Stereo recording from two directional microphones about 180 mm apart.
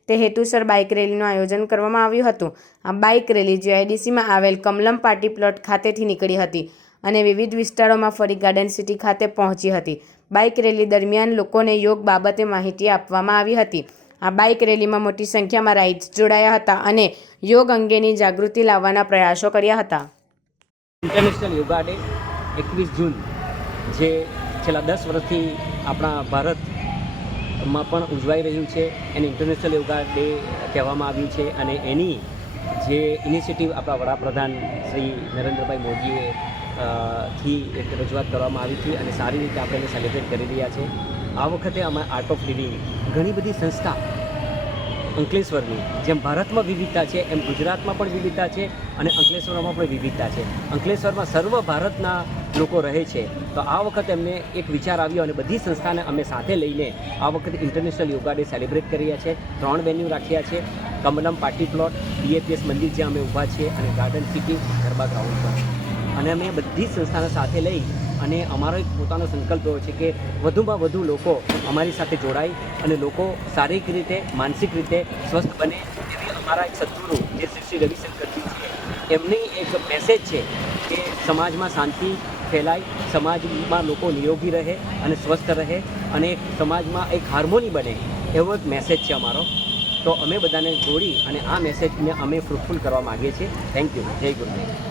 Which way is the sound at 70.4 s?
20° right (ahead or behind).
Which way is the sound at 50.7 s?
20° right (ahead or behind).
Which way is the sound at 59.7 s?
20° right (ahead or behind).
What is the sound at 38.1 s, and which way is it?
Speech, 20° right (ahead or behind).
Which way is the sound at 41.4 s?
15° right (ahead or behind).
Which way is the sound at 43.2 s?
20° right (ahead or behind).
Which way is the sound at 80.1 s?
15° right (ahead or behind).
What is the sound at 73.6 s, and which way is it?
Speech, 15° right (ahead or behind).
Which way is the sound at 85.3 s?
20° right (ahead or behind).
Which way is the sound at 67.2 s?
15° right (ahead or behind).